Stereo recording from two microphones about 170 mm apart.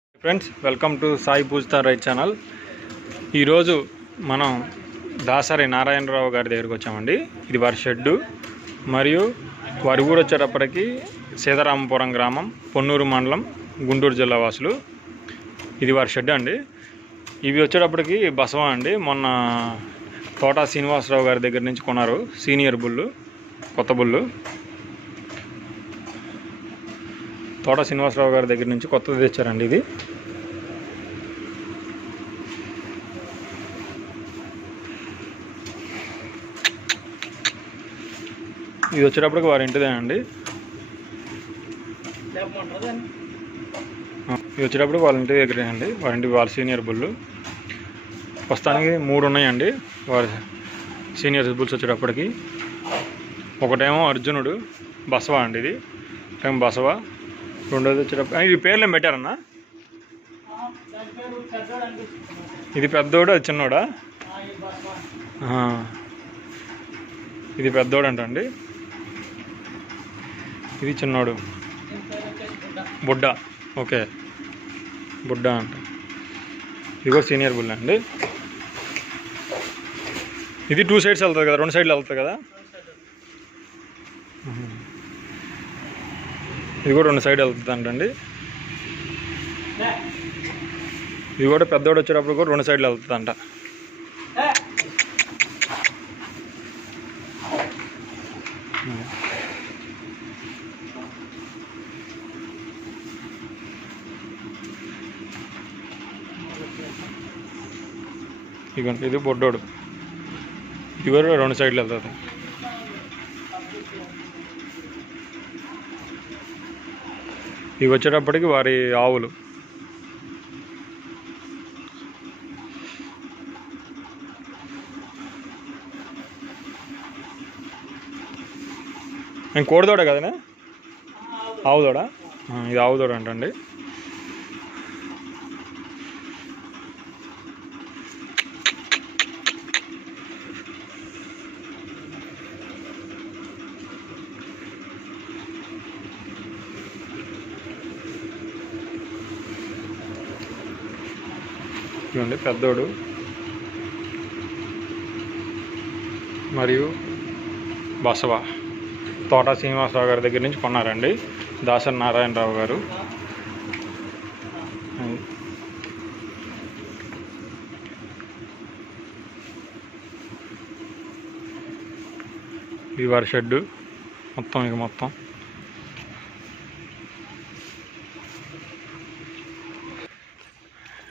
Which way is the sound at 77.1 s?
15° left (ahead or behind).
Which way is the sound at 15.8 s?
5° left (ahead or behind).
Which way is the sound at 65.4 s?
Centre (ahead or behind).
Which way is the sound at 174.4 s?
Centre (ahead or behind).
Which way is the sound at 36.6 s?
5° right (ahead or behind).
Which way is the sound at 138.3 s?
Centre (ahead or behind).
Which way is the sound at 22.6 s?
5° right (ahead or behind).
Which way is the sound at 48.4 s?
Centre (ahead or behind).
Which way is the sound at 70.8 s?
Centre (ahead or behind).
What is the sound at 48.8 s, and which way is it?
Speech, 15° left (ahead or behind).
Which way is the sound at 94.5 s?
10° left (ahead or behind).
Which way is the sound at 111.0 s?
10° right (ahead or behind).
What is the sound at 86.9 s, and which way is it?
Speech, 15° right (ahead or behind).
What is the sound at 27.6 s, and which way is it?
Speech, 5° right (ahead or behind).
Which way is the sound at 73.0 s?
5° left (ahead or behind).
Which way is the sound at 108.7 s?
5° left (ahead or behind).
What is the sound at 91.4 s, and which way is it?
A man's voice, 15° right (ahead or behind).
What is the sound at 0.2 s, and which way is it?
Speech, 10° left (ahead or behind).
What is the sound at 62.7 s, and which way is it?
Speech, 5° left (ahead or behind).